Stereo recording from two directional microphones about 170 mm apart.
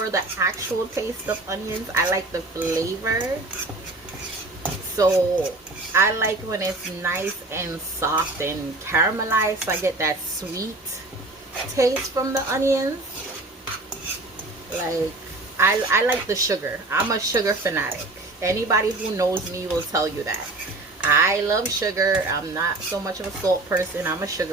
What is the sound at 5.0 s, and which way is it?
A woman's voice, 20° right (ahead or behind).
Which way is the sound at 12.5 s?
15° right (ahead or behind).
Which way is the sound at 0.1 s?
15° right (ahead or behind).